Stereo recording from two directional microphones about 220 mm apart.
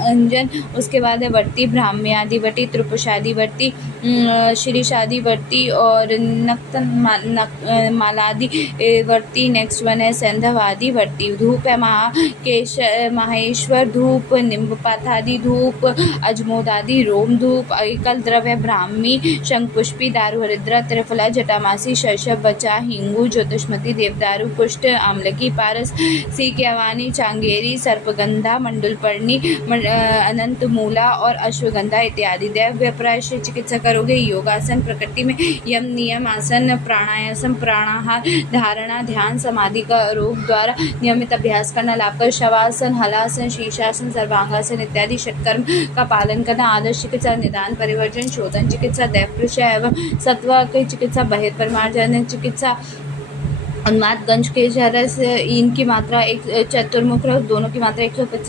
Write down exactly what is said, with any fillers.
अंजन, उसके बाद है वर्ती, ब्राह्म्यादि वर्ती, त्रिपुषादि वर्ती, शिरीषादि वर्ती और नक्तन मा, नक, मालादि वर्ती। नेक्स्ट वन है सैंधवादि वर्ती। धूप है महाकेश माहेश्वर धूप, निम्बपाथादि धूप, अजमोदादि रोम धूप। एकल द्रव्य है ब्राह्मी, शंखपुष्पी, दारू हरिद्रा, त्रिफला, जटामासी, शर्षभ, बचा, हिंगू, ज्योतिषमती, देवदारू, कुष्ठ, आमलकी, पारस, सीक्यावानी, चांगेरी, सर्पगंधा, मंडलपर्णी, अनंत मूला और अश्वगंधा इत्यादि। दैव्य प्रायश्चित चिकित्सा करोगे योगासन, प्रकृति में यम नियम आसन, प्राणायाम, प्राणाहार, धारणा, ध्यान, समाधि का रोग द्वारा नियमित अभ्यास करना लाभ कर। शवासन, हलासन, शीर्षासन, सर्वांगासन इत्यादि षटकर्म का पालन करना। आदर्श चिकित्सा निदान, परिवर्जन, शोधन चिकित्सा, दैवकृषा एवं सत्व की चिकित्सा, बहिर्परिमार्जन चिकित्सा, उन्माद, गंज के रस, इनकी मात्रा एक चतुर्मुख दोनों की मात्रा एक सौ पचास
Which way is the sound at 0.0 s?
30° left (ahead or behind).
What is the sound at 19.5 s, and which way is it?
A woman's voice, 30° left (ahead or behind).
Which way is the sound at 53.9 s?
25° left (ahead or behind).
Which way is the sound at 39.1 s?
25° left (ahead or behind).